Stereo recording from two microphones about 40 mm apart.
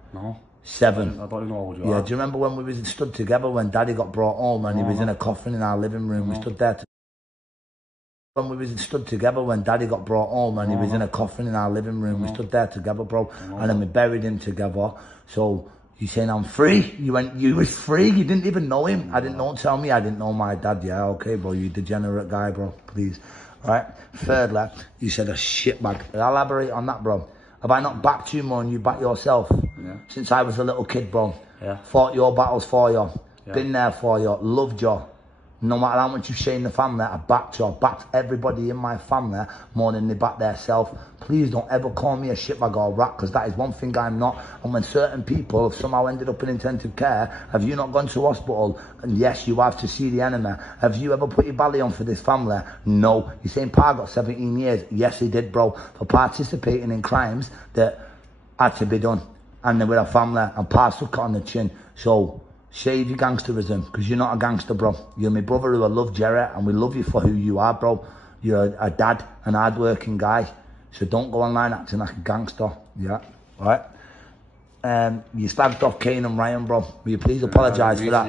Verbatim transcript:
No. Seven. I don't know how old you are. Yeah, do you remember when we was stood together when Daddy got brought home and no, he was no. in a coffin in our living room? No. We stood there. To when we was stood together when Daddy got brought home and no, he was no. in a coffin in our living room. No. We stood there together, bro, no, and then we buried him together. So you saying I'm free? You went, you was free? You didn't even know him? No. I didn't know. Tell me I didn't know my dad. Yeah, okay, bro. You degenerate guy, bro. Please. Right. Thirdly, you said a shitbag. Elaborate on that, bro. Have I not backed you more and you back yourself? Yeah. Since I was a little kid, bro. Yeah. Fought your battles for you. Yeah. Been there for you. Loved you. No matter how much you shame the family, I backed you. I backed everybody in my family more than they backed their self. Please don't ever call me a shitbag or rat, because that is one thing I'm not. And when certain people have somehow ended up in intensive care, have you not gone to hospital? And yes, you have, to see the enemy. Have you ever put your belly on for this family? No. You're saying Pa got seventeen years? Yes, he did, bro. For participating in crimes that had to be done. And they were a family, and Pa took it on the chin. So shave your gangsterism, because you're not a gangster, bro. You're my brother who I love, Jerry, and we love you for who you are, bro. You're a, a dad, an hard-working guy. So don't go online acting like a gangster, yeah, right? Um, you slagged off Kane and Ryan, bro. Will you please apologise for that?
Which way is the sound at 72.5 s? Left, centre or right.
Left.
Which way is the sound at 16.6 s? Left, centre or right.
Left.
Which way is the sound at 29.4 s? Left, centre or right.
Left.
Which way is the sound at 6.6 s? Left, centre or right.
Left.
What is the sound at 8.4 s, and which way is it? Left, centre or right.
Speech, left.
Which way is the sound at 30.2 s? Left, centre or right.
Left.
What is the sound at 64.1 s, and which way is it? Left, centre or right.
A man's voice, left.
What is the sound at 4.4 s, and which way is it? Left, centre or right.
Speech, left.